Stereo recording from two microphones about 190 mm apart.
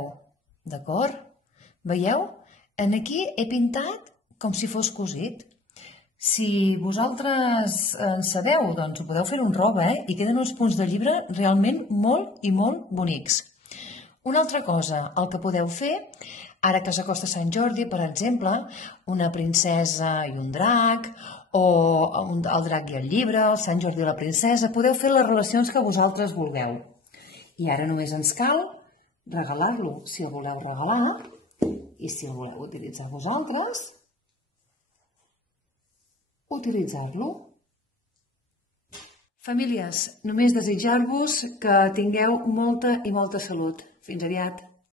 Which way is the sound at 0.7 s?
35° left (ahead or behind).